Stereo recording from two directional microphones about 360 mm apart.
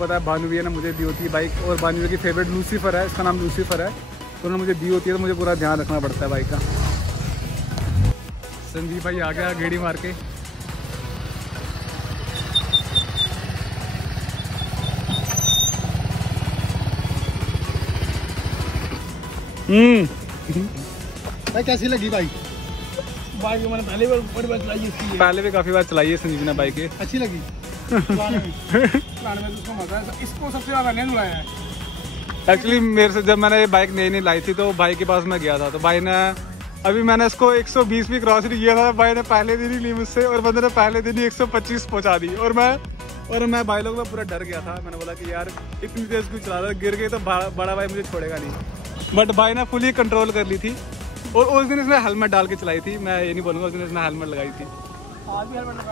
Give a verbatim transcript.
पता है भानु भैया ने मुझे दी होती है बाइक, और भानु भैया की फेवरेट लूसीफर है, इसका नाम लूसीफर है, तो उन्होंने मुझे दी होती है, तो मुझे पूरा ध्यान रखना पड़ता है बाइक का। संदीप भाई आ गया गेड़ी मार के। हम्म भाई कैसी लगी बाइक? बाइक मैंने पहले भी बड़ी बार चलाई है, पहले भी काफी बार चलाई है संजीव ने बाइक। अच्छी लगी चलाने में, चलाने में उसको मजा है, इसको सबसे ज्यादा मैंने उड़ाया है। एक्चुअली मेरे से जब मैंने ये बाइक नई नई लाई थी तो भाई के पास मैं गया था, तो भाई ने अभी मैंने इसको एक सौ बीस भी क्रॉस नहीं किया था, भाई ने पहले दिन ही ली मुझसे, और बंदे ने पहले दिन ही एक सौ पच्चीस पहुंचा दी। और मैं और मैं भाई लोग में पूरा डर गया था, मैंने बोला कि यार इतनी तेज क्यों चला रहा, गिर गई तो बड़ा भाई मुझे छोड़ेगा नहीं। बट भाई ने फुली कंट्रोल कर ली थी, और उस दिन इसने हेलमेट डाल के चलाई थी, मैं ये नहीं बोलूँगा उस दिन इसने हेलमेट लगाई थी।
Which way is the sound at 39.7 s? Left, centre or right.
Centre.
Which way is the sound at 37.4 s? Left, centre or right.
Centre.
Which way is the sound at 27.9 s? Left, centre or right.
Centre.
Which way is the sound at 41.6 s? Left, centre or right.
Centre.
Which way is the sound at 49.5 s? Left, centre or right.
Centre.